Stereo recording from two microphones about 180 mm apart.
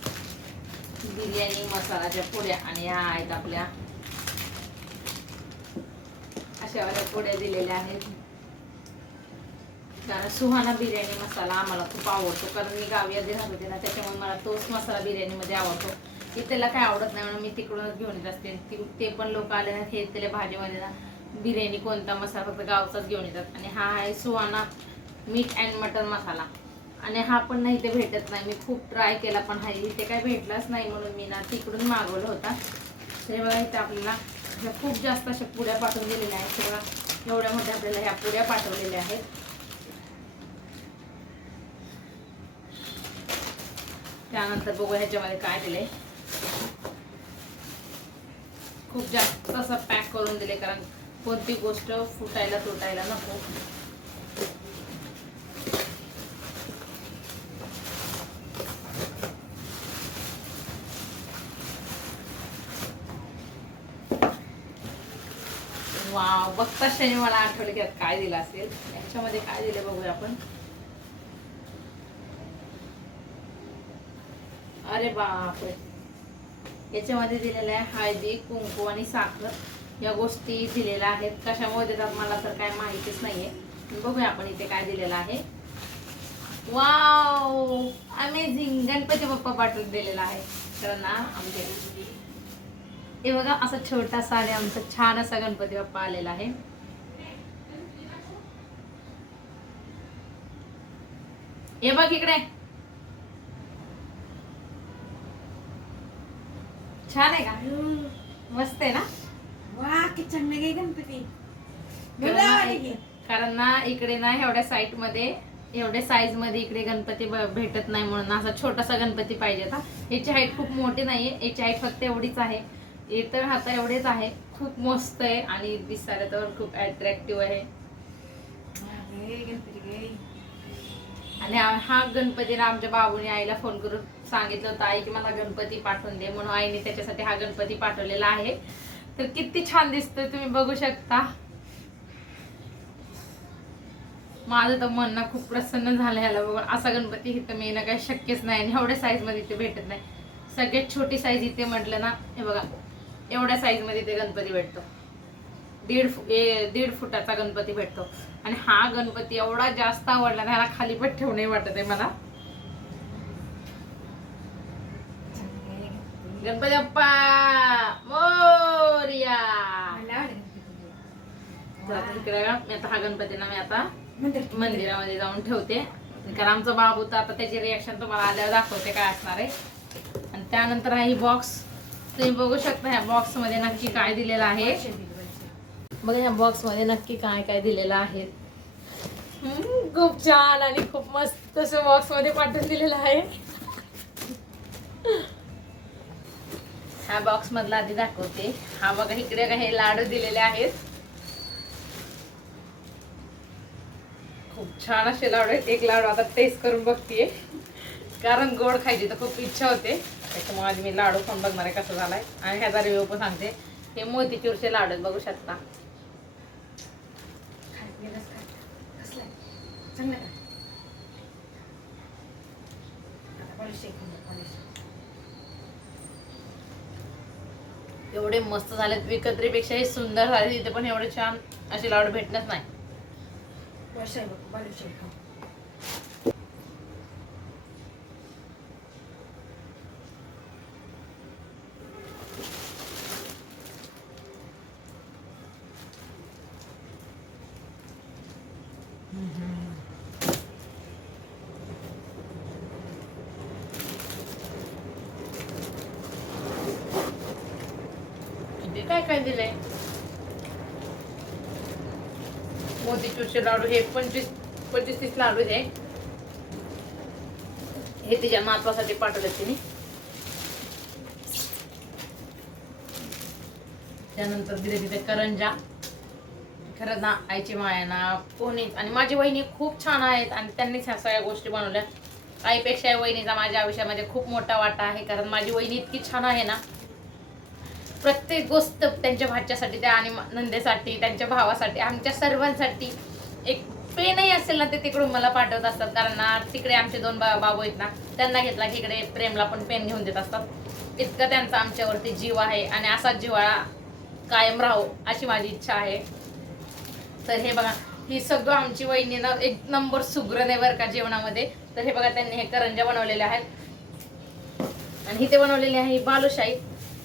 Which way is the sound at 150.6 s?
5° left (ahead or behind).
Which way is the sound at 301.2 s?
Centre (ahead or behind).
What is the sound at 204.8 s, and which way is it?
A woman's voice, 5° left (ahead or behind).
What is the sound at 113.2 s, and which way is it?
A woman's voice, 10° left (ahead or behind).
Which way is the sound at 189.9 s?
25° left (ahead or behind).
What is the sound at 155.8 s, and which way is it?
A woman's voice, 10° left (ahead or behind).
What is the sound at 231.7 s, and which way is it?
A woman's voice, centre (ahead or behind).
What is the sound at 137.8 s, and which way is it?
A woman's voice, 10° left (ahead or behind).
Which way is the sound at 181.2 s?
Centre (ahead or behind).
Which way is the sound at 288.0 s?
Centre (ahead or behind).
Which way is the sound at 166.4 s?
10° left (ahead or behind).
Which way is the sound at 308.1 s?
Centre (ahead or behind).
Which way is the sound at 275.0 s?
Centre (ahead or behind).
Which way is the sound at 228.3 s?
Centre (ahead or behind).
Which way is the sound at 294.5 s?
Centre (ahead or behind).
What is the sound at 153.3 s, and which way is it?
A woman's voice, 10° left (ahead or behind).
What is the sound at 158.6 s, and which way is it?
A woman's voice, 10° left (ahead or behind).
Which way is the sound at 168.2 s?
10° left (ahead or behind).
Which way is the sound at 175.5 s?
10° left (ahead or behind).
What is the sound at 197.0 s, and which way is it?
A woman's voice, 5° left (ahead or behind).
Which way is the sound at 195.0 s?
20° left (ahead or behind).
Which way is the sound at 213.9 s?
10° left (ahead or behind).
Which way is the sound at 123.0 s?
15° left (ahead or behind).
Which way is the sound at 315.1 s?
5° left (ahead or behind).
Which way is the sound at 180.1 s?
Centre (ahead or behind).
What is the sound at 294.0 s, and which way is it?
A woman's voice, centre (ahead or behind).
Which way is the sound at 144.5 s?
5° left (ahead or behind).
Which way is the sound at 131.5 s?
10° left (ahead or behind).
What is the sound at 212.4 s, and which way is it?
A woman's voice, 5° left (ahead or behind).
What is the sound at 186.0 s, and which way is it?
A woman's voice, 25° left (ahead or behind).